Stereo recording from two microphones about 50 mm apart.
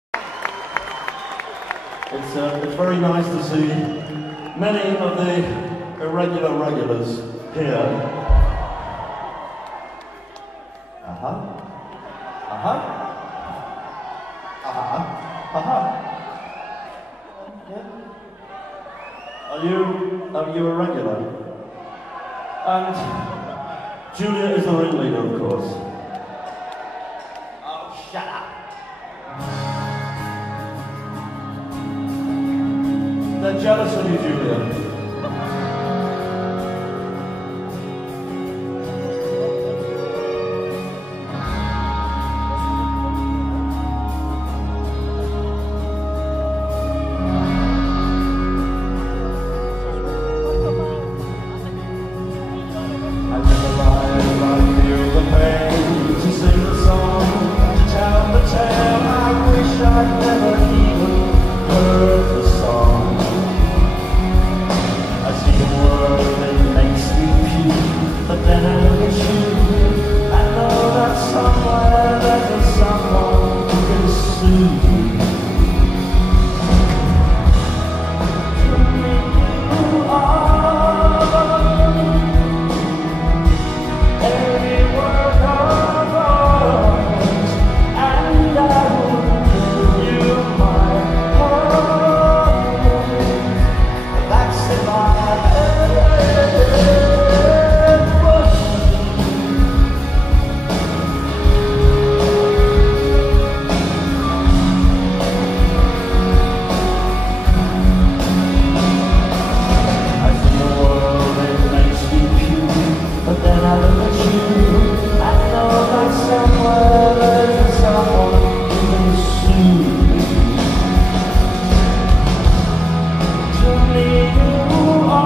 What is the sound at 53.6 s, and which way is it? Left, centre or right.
Music, centre.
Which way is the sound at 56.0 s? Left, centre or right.
Centre.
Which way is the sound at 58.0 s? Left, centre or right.
Centre.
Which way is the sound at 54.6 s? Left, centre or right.
Centre.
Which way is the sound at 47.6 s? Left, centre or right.
Centre.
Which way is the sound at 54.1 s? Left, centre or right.
Centre.